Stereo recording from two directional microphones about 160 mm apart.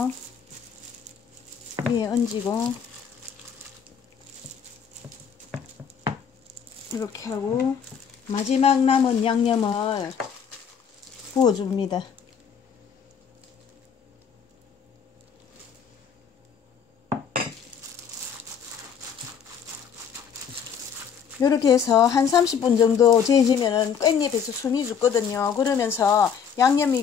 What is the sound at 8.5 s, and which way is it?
Speech, 40° left (ahead or behind).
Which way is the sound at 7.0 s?
20° left (ahead or behind).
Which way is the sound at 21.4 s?
20° left (ahead or behind).